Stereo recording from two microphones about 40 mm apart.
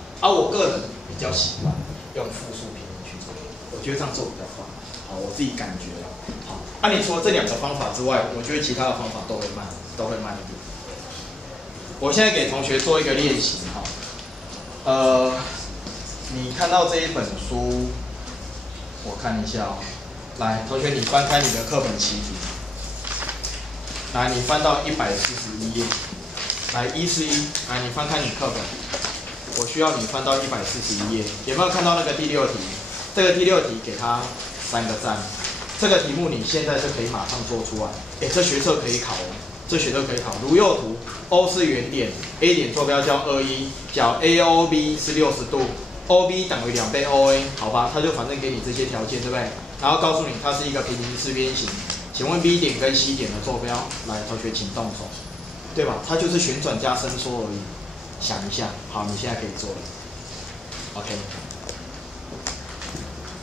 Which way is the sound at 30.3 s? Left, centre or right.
Left.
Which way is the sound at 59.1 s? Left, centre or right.
Left.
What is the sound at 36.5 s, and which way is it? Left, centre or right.
Speech, centre.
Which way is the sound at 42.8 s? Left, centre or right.
Left.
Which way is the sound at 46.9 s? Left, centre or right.
Left.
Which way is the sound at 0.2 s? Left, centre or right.
Left.